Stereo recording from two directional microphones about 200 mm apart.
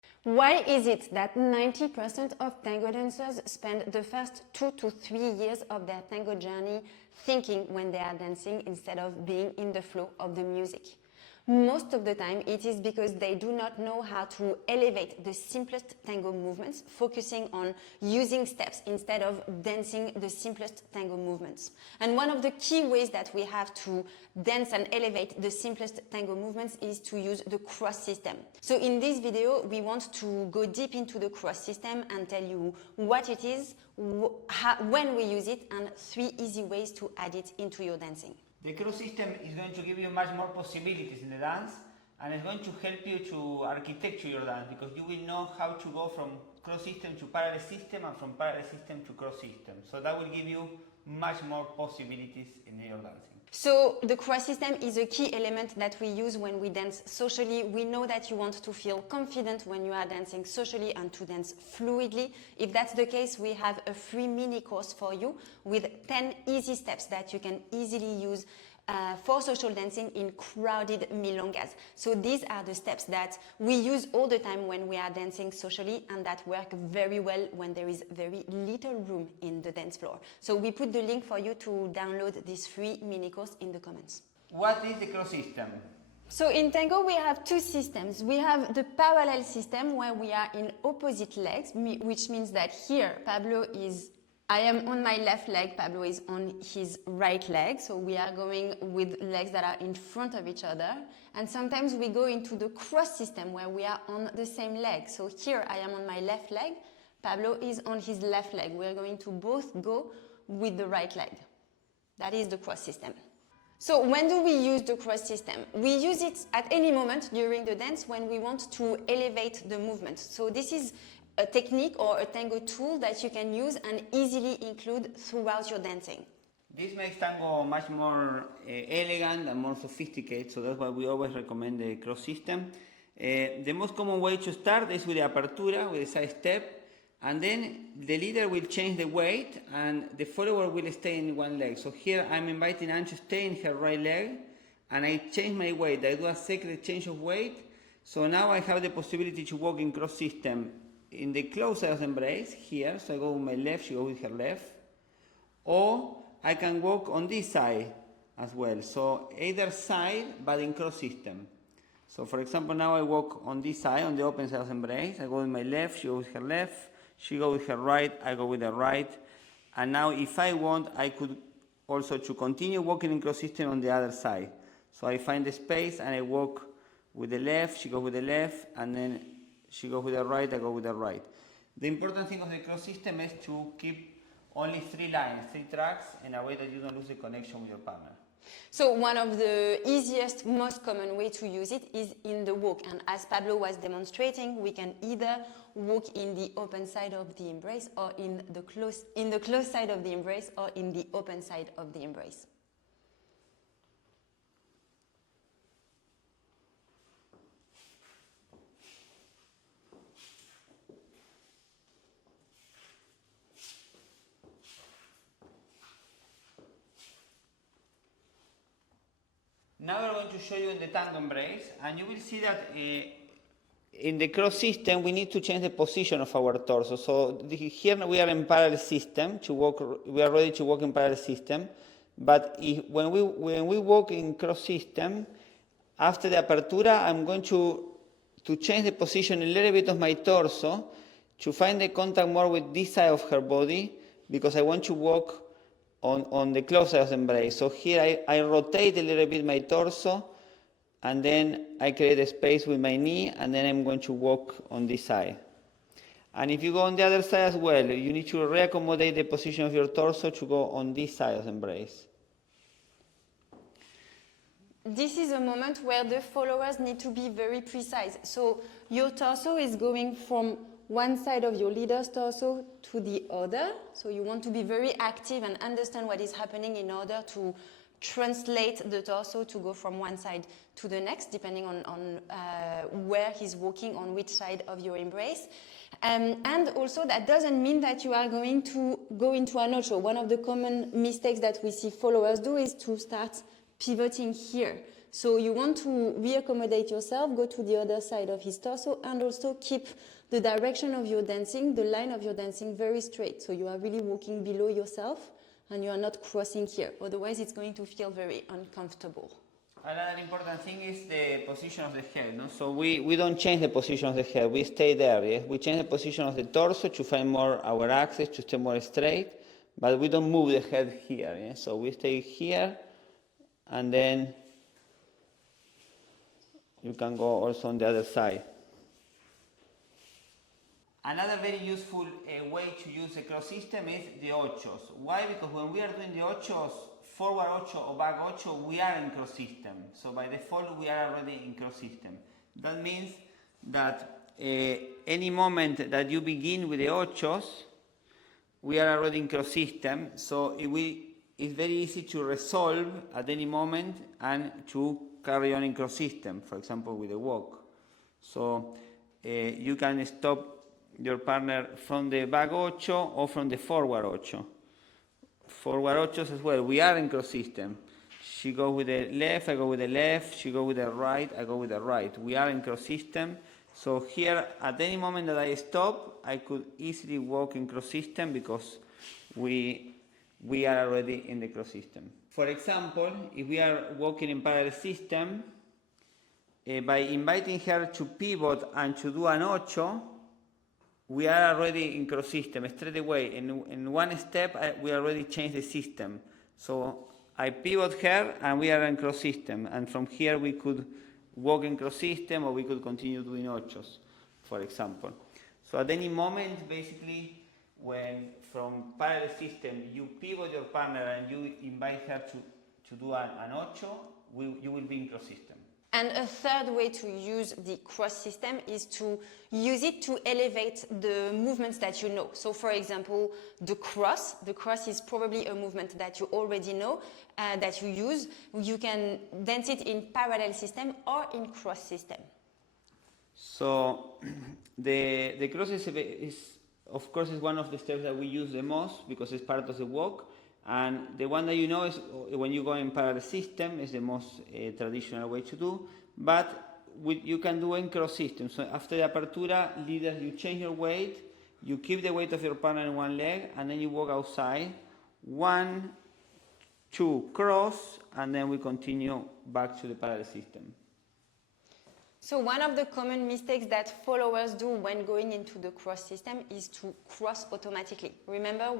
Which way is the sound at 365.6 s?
5° right (ahead or behind).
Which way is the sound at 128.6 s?
45° right (ahead or behind).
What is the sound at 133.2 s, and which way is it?
A man's voice, 45° right (ahead or behind).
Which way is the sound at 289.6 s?
35° left (ahead or behind).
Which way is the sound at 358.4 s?
30° right (ahead or behind).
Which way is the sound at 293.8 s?
40° left (ahead or behind).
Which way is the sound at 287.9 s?
30° left (ahead or behind).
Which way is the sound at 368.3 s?
15° right (ahead or behind).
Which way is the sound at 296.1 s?
20° left (ahead or behind).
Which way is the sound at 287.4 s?
55° left (ahead or behind).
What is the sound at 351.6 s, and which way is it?
A man's voice, 25° right (ahead or behind).